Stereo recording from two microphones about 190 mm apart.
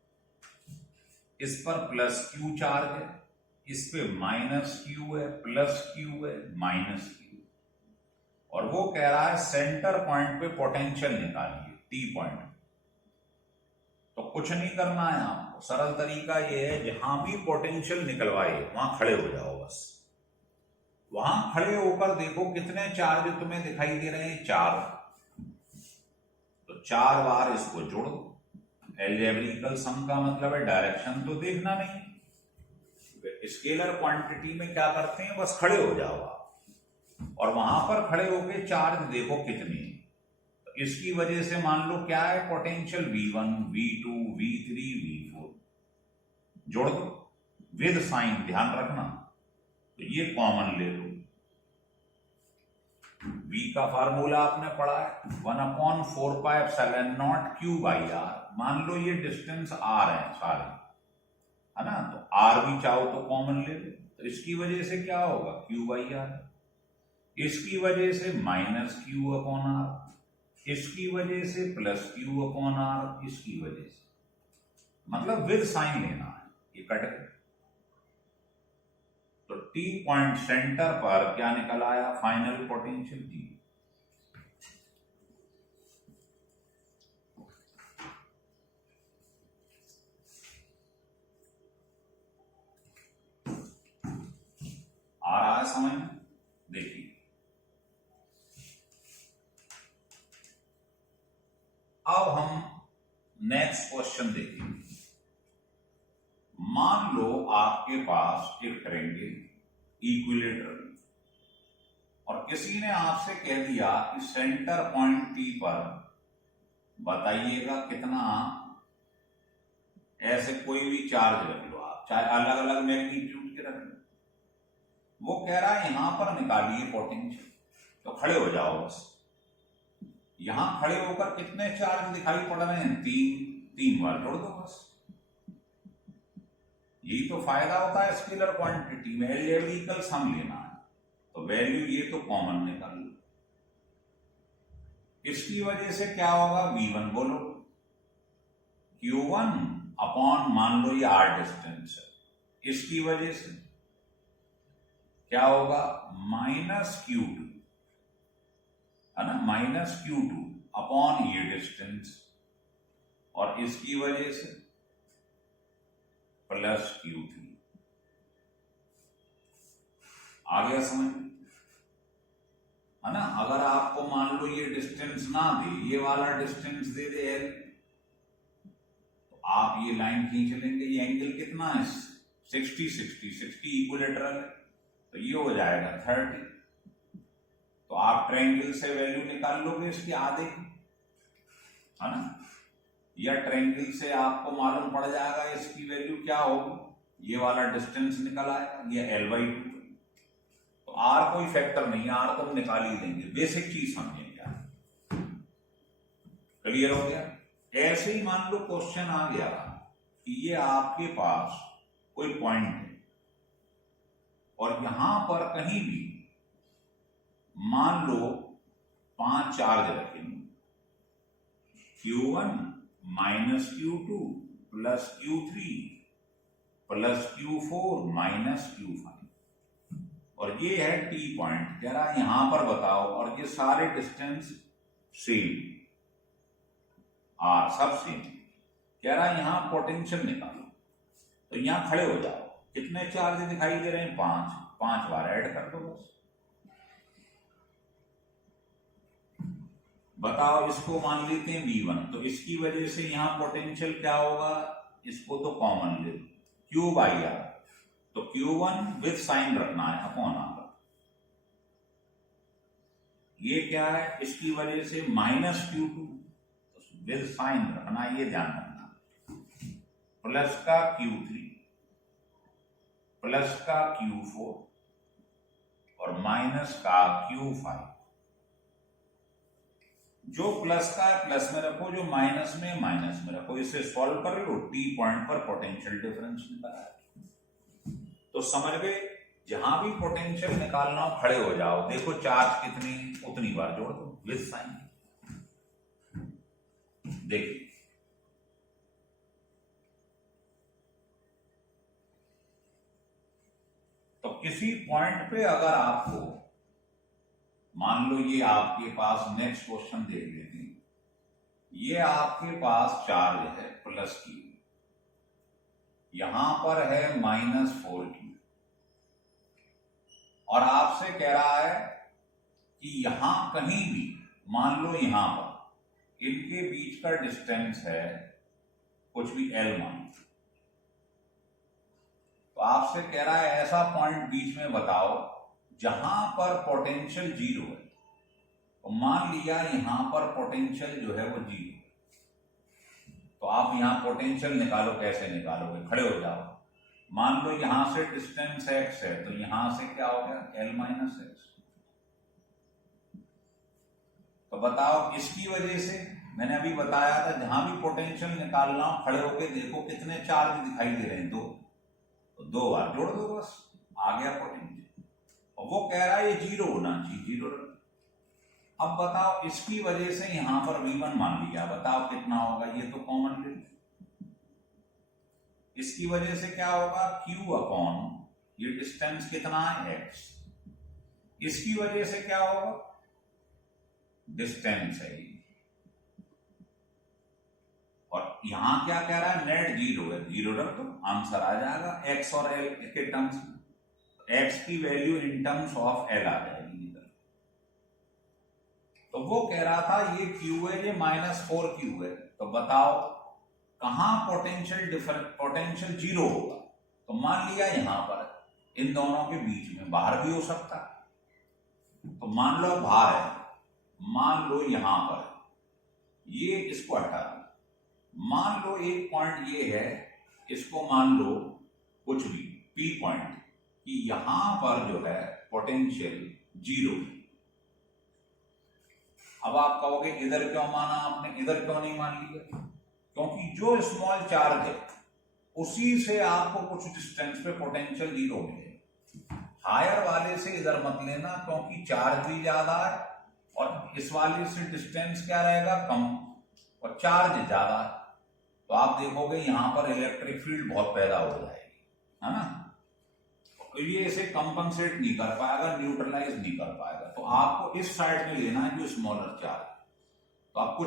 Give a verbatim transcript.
इस पर plus Q charge है, इस पे माइनस क्यू है, प्लस क्यू है, माइनस क्यू, और वो कह रहा है सेंटर पॉइंट पे पोटेंशियल निकालिए टी पॉइंट। तो कुछ नहीं करना है आपको, सरल तरीका ये है, जहां भी पोटेंशियल निकलवाए वहां खड़े हो जाओ बस। वहां खड़े होकर देखो कितने चार्ज तुम्हें दिखाई दे रहे हैं, चार। तो चार बार इसको जोड़ो। एल्जेब्रिकल सम का मतलब है डायरेक्शन तो देखना नहीं, स्केलर क्वांटिटी में क्या करते हैं, बस खड़े हो जाओ आप और वहां पर खड़े होके चार्ज देखो कितने। तो इसकी वजह से मान लो क्या है, potential we one, we to, we three, we four, जोड़ दो विद साइन, ध्यान रखना। तो ये कॉमन ले लो। V का फार्मूला आपने पढ़ा है, one upon four pi epsilon not Q by are. मान लो ये डिस्टेंस आर है सारे, है ना, तो आर भी चाहो तो कॉमन ले लो। तो इसकी वजह से क्या होगा, क्यू बाई आर, इसकी वजह से माइनस क्यू अपॉन आर, इसकी वजह से प्लस क्यू अपॉन आर, इसकी वजह से, मतलब विद साइन लेना है, ये कट गया। तो टी पॉइंट सेंटर पर क्या निकल आया, फाइनल पोटेंशियल जी। आ रहा है समझ में, देखिए अब हम नेक्स्ट क्वेश्चन देखेंगे। मान लो आपके पास एक ट्रायंगल इक्विलेटरल, और किसी ने आपसे कह दिया कि सेंटर पॉइंट पी पर बताइएगा कितना, ऐसे कोई भी चार्ज रख लो आप, चाहे अलग अलग मैग्नीट्यूड के रख लो। वो कह रहा है यहां पर निकालिए पोटेंशियल। तो खड़े हो जाओ बस। यहां खड़े होकर कितने चार्ज दिखाई पड़ रहे हैं, तीन, तीन बार जोड़ दो बस। यही तो फायदा होता है स्केलर क्वांटिटी में, एल्जेब्रिकल सम लेना है। तो वैल्यू ये तो कॉमन निकाल लो। इसकी वजह से क्या होगा, वी वन बोलो, क्यू वन अपॉन मान लो ये आर डिस्टेंस है, इसकी वजह से क्या होगा, माइनस क्यू टू, है ना, माइनस क्यू टू अपॉन ये डिस्टेंस, और इसकी वजह से प्लस क्यू थ्री। आ गया समझ, है ना। अगर आपको मान लो ये डिस्टेंस ना दे, ये वाला डिस्टेंस दे दे एल, तो आप ये लाइन खींच लेंगे। ये एंगल कितना है, सिक्सटी सिक्सटी, सिक्सटी इक्विलेटरल है, तो ये हो जाएगा थर्टी। तो आप ट्रायंगल से वैल्यू निकाल लोगे इसकी आधे, है ना, या ट्रायंगल से आपको मालूम पड़ जाएगा इसकी वैल्यू क्या होगी, ये वाला डिस्टेंस निकल आएगा, ये एल बाई टू। तो आर कोई फैक्टर नहीं है, आर तो हम निकाल ही देंगे, बेसिक चीज समझेंगे। क्लियर हो गया। ऐसे ही मान लो क्वेश्चन आ गया कि ये आपके पास कोई पॉइंट है और यहां पर कहीं भी मान लो पांच चार्ज रखेंगे, Q one minus Q two plus Q three plus Q four minus Q five, और ये है टी पॉइंट। जरा यहां पर बताओ, और ये सारे डिस्टेंस सेम, आर सब सेम। कह रहा है यहां पोटेंशियल निकालो, तो यहां खड़े हो जाओ। कितने चार्ज दिखाई दे रहे हैं? पांच। पांच बार ऐड कर दो बस। बताओ, इसको मान लेते हैं वी वन, तो इसकी वजह से यहां पोटेंशियल क्या होगा? इसको तो कॉमन ले, क्यू बाई आर, तो क्यू वन विद साइन रखना है अपॉन आर। ये क्या है? इसकी वजह से minus Q to with sign रखना, ये ध्यान रखना। प्लस का क्यू थ्री, प्लस का क्यू फोर और माइनस का क्यू फाइव। जो प्लस का प्लस में रखो, जो माइनस में माइनस में रखो। इसे सॉल्व कर लो, टी पॉइंट पर पोटेंशियल डिफरेंस निकाला है। तो समझ गए, जहां भी पोटेंशियल निकालना हो खड़े हो जाओ। देखो चार्ज कितनी, उतनी बार जोड़ दो विद साइन। देखिए तो किसी पॉइंट पे अगर आपको मान लो, ये आपके पास नेक्स्ट क्वेश्चन देख लेते हैं, ये आपके पास चार्ज है प्लस क्यू, यहां पर है माइनस फोर क्यू, और आपसे कह रहा है कि यहां कहीं भी मान लो यहां पर इनके बीच का डिस्टेंस है कुछ भी एल मान, तो आपसे कह रहा है ऐसा पॉइंट बीच में बताओ जहां पर पोटेंशियल जीरो है। तो मान लिया यहां पर पोटेंशियल जो है वो जीरो, तो आप यहां पोटेंशियल निकालो। कैसे निकालोगे? खड़े हो जाओ। मान लो यहां से डिस्टेंस एक्स है, तो यहां से क्या हो गया? L minus x. तो बताओ, इसकी वजह से मैंने अभी बताया था जहां भी पोटेंशियल निकालना हो खड़े होकर देखो कितने चार्ज दिखाई दे रहे हैं, दो। तो दो बार जोड़ दो बस, आ गया पोटेंशियल। और वो कह रहा है ये जीरो होना चाहिए, जीरो। अब बताओ, इसकी वजह से यहां पर वी वन मान लिया, बताओ कितना होगा? ये तो कॉमन ले। इसकी वजह से क्या होगा? Q अपॉन ये डिस्टेंस कितना है? x। इसकी वजह से क्या होगा? डिस्टेंस है ये, और यहां क्या कह रहा है? नेट जीरो है, जीरो रख दो, आंसर आ जाएगा x और l के टर्म्स में। x की value in terms of l आ जाएगी निकल। तो वो कह रहा था ये Q है, ये माइनस फोर क्यू है, तो बताओ कहां पोटेंशियल डिफरेंस पोटेंशियल जीरो होगा? तो मान लिया यहां पर इन दोनों के बीच में, बाहर भी हो सकता है। तो मान लो बाहर है, मान लो यहां पर ये, इसको हटा दो। मान लो एक पॉइंट ये है, इसको मान लो कुछ भी P पॉइंट, कि यहां पर जो है पोटेंशियल जीरो। अब आप कहोगे इधर क्यों माना आपने, इधर क्यों नहीं मान लिया? क्योंकि जो स्मॉल चार्ज है उसी से आपको कुछ डिस्टेंस पे पोटेंशियल जीरो मिले। हायर वाले से इधर मत लेना, क्योंकि चार्ज भी ज्यादा है, और इस वाले से डिस्टेंस क्या रहेगा? कम, और चार्ज ज्यादा है। तो आप देखोगे यहां पर इलेक्ट्रिक फील्ड बहुत पैदा हो जाएगी, है ना। तो ये इसे कंपनसेट नहीं कर पाएगा, न्यूट्रलाइज नहीं कर पाएगा। तो आपको इस साइड में लेना है जो स्मॉलर चार्ज। तो आप कुछ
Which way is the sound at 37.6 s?
15° left (ahead or behind).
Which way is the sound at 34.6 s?
15° left (ahead or behind).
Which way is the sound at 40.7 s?
Centre (ahead or behind).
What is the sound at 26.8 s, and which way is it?
A man's voice, centre (ahead or behind).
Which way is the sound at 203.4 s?
Centre (ahead or behind).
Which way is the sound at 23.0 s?
Centre (ahead or behind).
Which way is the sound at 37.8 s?
Centre (ahead or behind).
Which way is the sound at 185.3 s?
15° left (ahead or behind).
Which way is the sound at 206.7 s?
15° left (ahead or behind).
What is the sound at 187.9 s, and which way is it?
Speech, 20° left (ahead or behind).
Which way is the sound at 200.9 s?
20° left (ahead or behind).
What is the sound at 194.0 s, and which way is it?
A man's voice, 15° left (ahead or behind).